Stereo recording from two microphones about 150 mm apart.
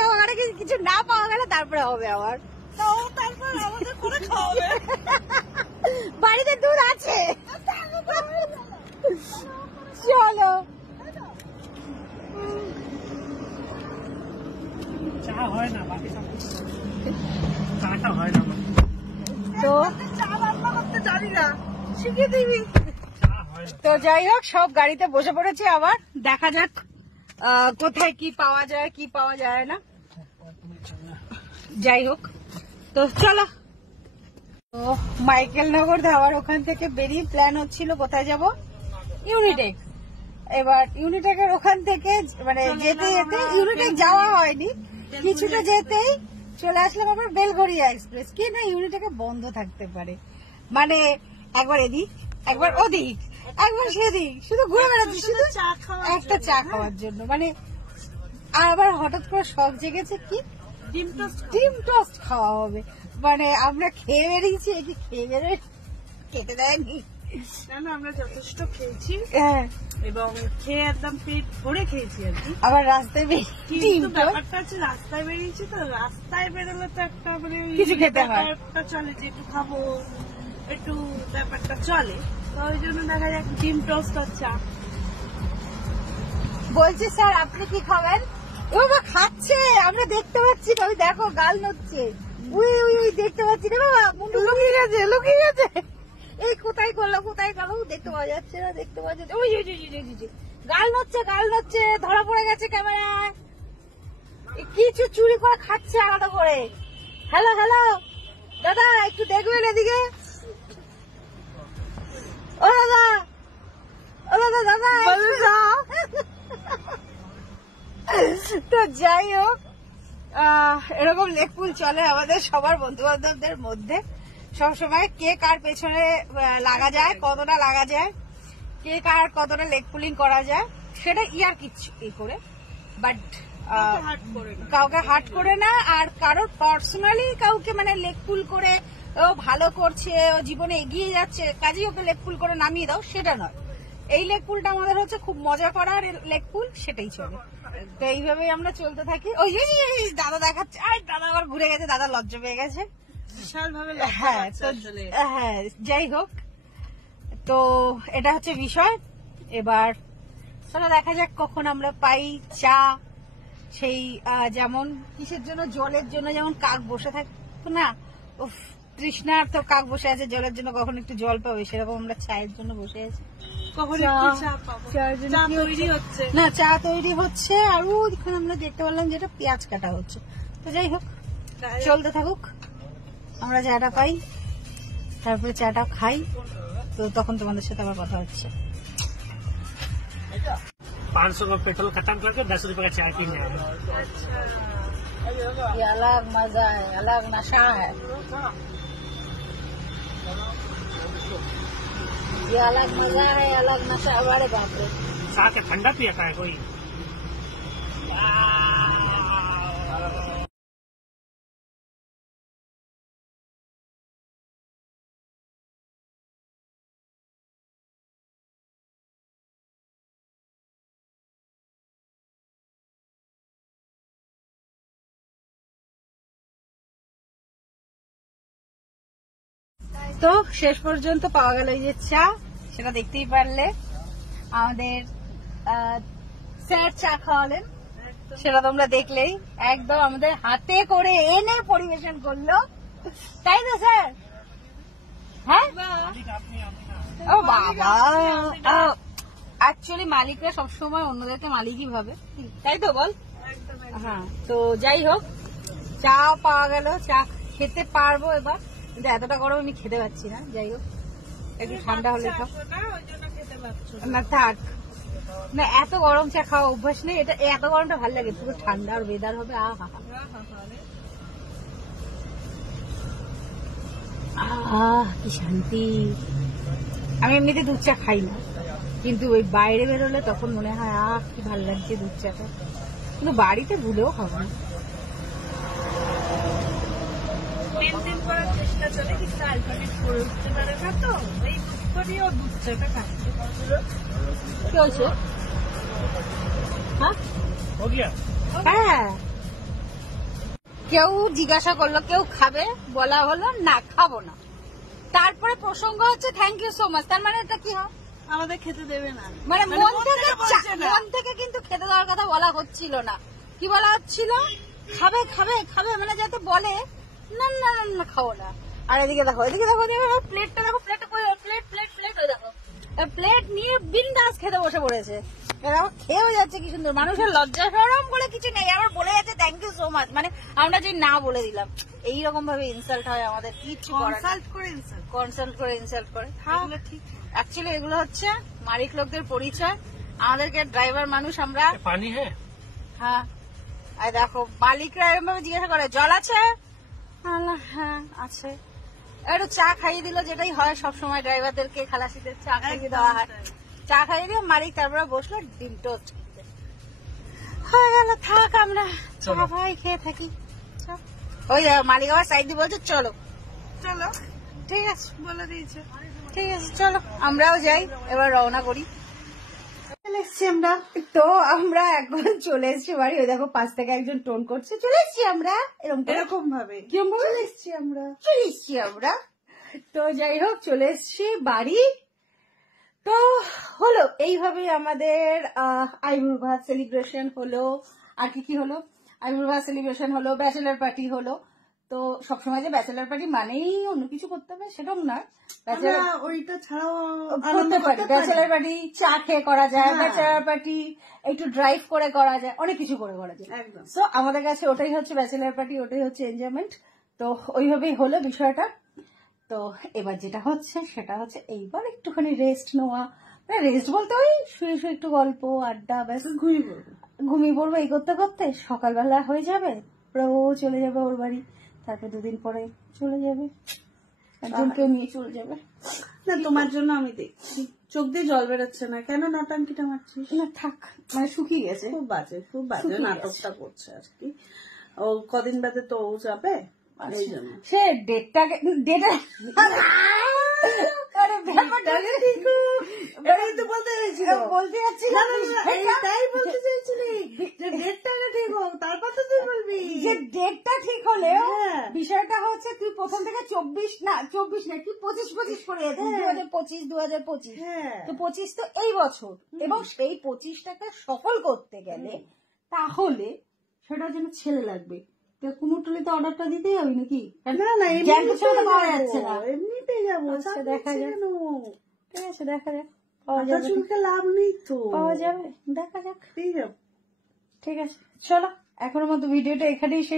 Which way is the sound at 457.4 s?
10° right (ahead or behind).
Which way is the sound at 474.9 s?
10° right (ahead or behind).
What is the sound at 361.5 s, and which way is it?
A woman's voice, 15° right (ahead or behind).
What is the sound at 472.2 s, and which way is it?
Speech, 15° right (ahead or behind).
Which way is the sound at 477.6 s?
10° right (ahead or behind).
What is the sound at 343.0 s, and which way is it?
A woman's voice, 15° right (ahead or behind).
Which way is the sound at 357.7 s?
20° right (ahead or behind).